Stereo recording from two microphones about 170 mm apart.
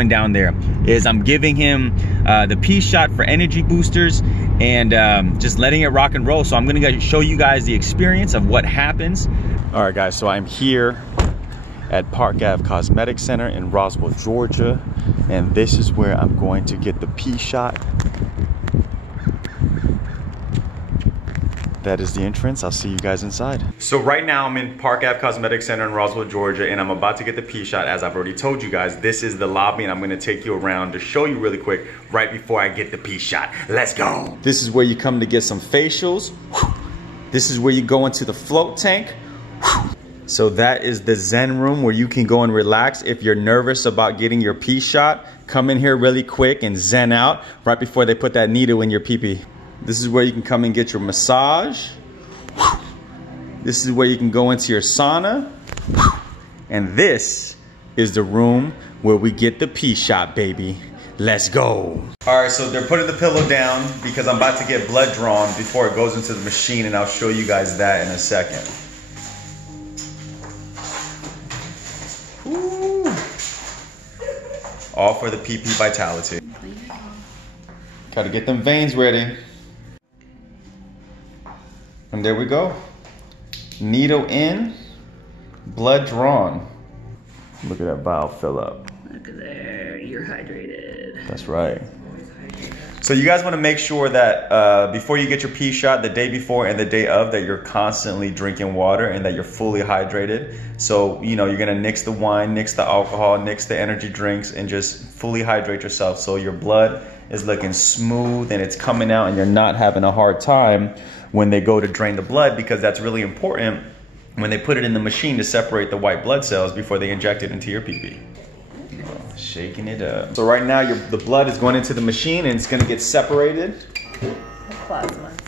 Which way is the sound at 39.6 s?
25° left (ahead or behind).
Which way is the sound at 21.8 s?
5° left (ahead or behind).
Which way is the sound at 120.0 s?
15° left (ahead or behind).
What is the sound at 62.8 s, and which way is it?
A man's voice, 15° left (ahead or behind).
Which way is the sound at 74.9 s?
10° left (ahead or behind).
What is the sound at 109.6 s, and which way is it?
Speech, 65° left (ahead or behind).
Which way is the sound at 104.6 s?
10° left (ahead or behind).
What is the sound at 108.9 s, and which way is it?
Speech, 5° right (ahead or behind).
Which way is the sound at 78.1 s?
30° left (ahead or behind).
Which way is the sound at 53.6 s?
20° left (ahead or behind).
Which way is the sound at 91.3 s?
Centre (ahead or behind).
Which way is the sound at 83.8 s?
20° left (ahead or behind).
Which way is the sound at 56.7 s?
15° left (ahead or behind).